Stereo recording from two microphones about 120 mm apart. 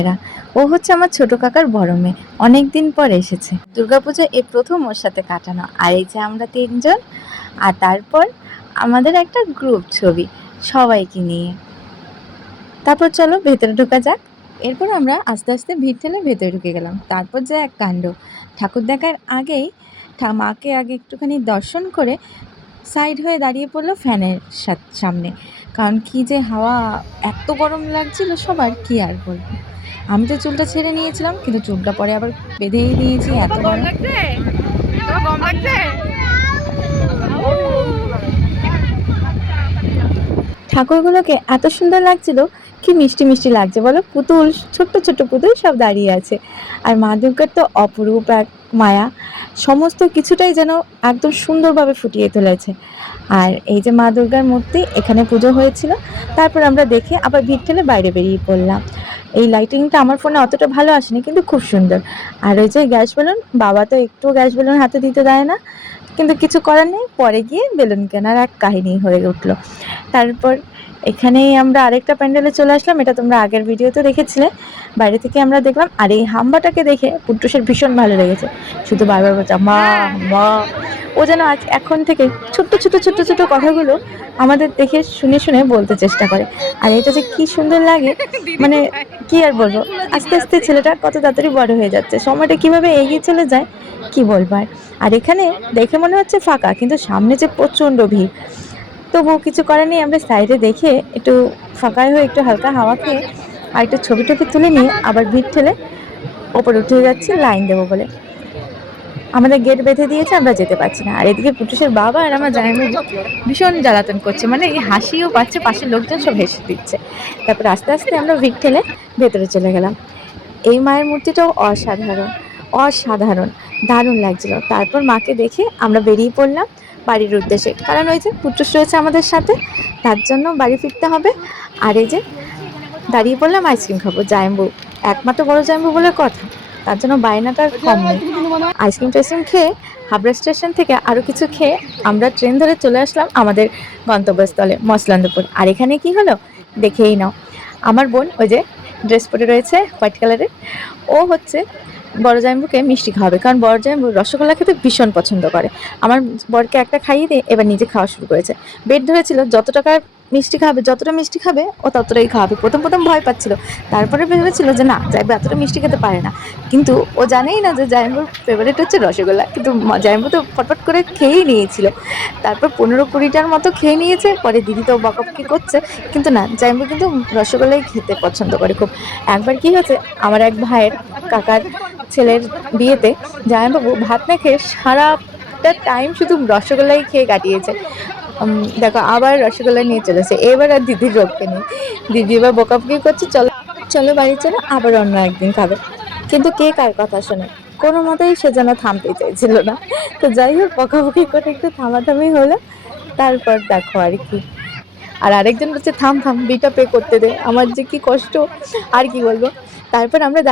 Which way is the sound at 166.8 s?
10° right (ahead or behind).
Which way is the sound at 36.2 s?
20° left (ahead or behind).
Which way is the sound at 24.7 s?
45° left (ahead or behind).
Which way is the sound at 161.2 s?
35° left (ahead or behind).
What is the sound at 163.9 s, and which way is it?
A woman's voice, 15° left (ahead or behind).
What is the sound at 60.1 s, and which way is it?
Speech, 15° left (ahead or behind).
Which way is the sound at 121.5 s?
5° left (ahead or behind).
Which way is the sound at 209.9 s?
25° left (ahead or behind).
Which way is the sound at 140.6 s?
10° left (ahead or behind).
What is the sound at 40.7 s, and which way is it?
Speech, 25° left (ahead or behind).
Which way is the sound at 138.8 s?
20° left (ahead or behind).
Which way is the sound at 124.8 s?
10° left (ahead or behind).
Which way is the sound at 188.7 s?
15° left (ahead or behind).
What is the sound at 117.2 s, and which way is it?
Speech, 15° left (ahead or behind).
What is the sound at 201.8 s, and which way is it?
Speech, 25° left (ahead or behind).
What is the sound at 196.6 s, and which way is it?
Speech, 65° left (ahead or behind).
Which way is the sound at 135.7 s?
5° left (ahead or behind).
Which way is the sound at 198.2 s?
45° left (ahead or behind).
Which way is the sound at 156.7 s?
15° left (ahead or behind).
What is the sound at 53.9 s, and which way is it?
Speech, 15° left (ahead or behind).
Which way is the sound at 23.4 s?
30° left (ahead or behind).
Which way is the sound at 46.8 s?
20° left (ahead or behind).